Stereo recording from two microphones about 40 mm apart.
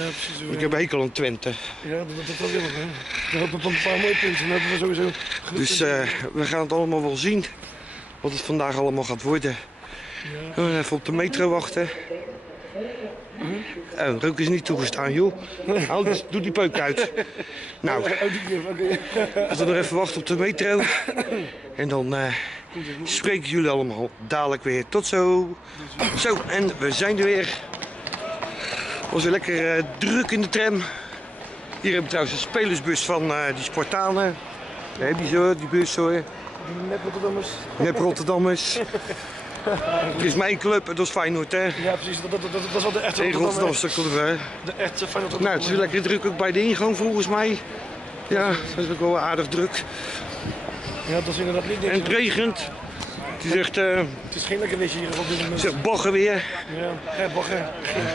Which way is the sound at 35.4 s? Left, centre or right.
Centre.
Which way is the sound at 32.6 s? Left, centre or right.
Centre.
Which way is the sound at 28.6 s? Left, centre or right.
Centre.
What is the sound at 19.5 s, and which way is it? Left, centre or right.
A man's voice, centre.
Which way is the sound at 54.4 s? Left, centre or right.
Right.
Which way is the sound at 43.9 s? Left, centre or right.
Right.